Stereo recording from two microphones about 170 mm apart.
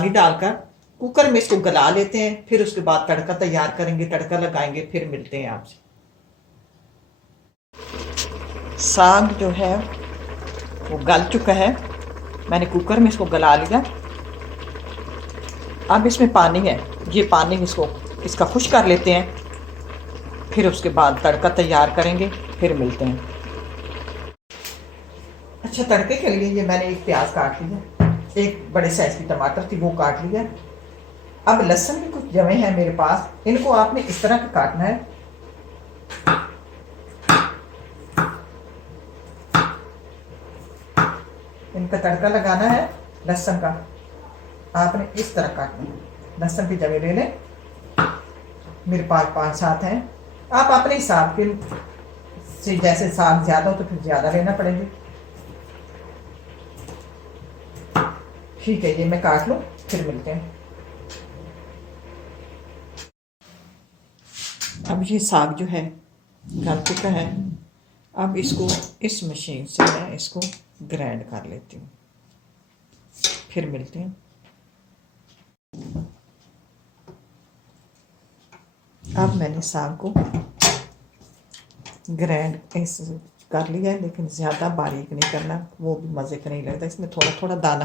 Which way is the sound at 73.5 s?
35° right (ahead or behind).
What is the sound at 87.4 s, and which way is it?
Speech, 30° right (ahead or behind).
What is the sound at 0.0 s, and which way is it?
Speech, 40° right (ahead or behind).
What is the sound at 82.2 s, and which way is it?
Speech, 20° right (ahead or behind).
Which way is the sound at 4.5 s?
40° right (ahead or behind).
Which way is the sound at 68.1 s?
35° right (ahead or behind).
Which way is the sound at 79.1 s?
20° right (ahead or behind).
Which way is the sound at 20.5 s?
Centre (ahead or behind).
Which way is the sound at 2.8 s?
25° right (ahead or behind).